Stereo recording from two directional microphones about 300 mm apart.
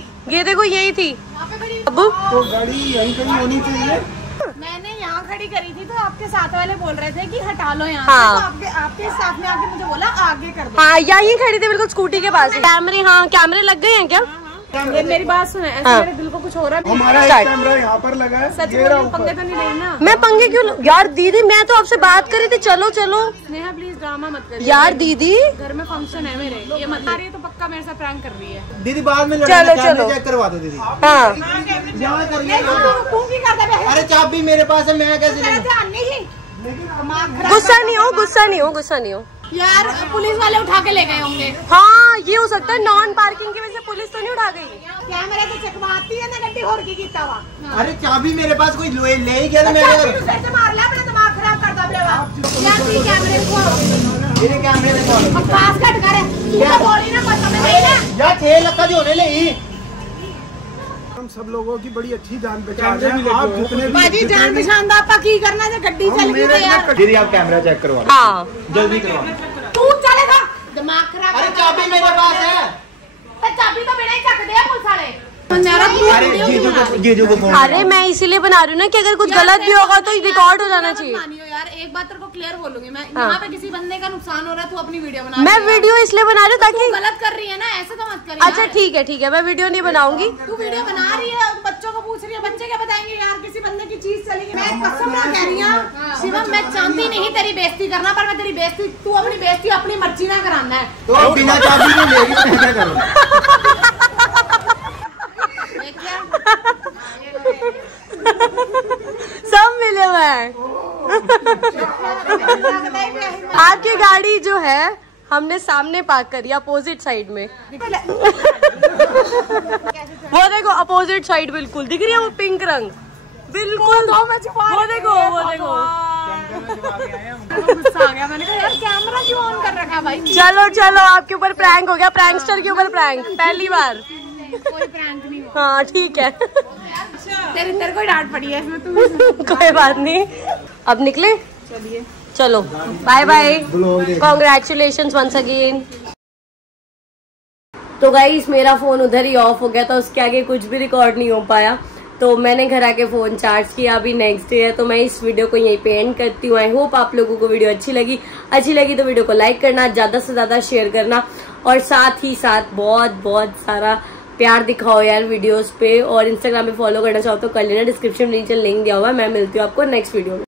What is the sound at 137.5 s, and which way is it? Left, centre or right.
A woman's voice, centre.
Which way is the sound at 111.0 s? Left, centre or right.
Centre.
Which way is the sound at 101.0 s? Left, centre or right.
Centre.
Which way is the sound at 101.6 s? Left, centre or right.
Centre.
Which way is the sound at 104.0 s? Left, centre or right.
Centre.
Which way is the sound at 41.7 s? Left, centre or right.
Centre.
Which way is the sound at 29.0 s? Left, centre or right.
Centre.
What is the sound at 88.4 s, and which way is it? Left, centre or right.
A woman's voice, centre.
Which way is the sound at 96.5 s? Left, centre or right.
Centre.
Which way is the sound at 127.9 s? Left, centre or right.
Centre.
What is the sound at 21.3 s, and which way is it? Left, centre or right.
A woman's voice, centre.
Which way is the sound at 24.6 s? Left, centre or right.
Centre.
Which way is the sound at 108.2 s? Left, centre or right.
Centre.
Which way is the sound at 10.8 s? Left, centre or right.
Centre.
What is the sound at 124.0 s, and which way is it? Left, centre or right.
Speech, centre.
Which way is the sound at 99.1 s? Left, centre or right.
Centre.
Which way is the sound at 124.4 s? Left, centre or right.
Centre.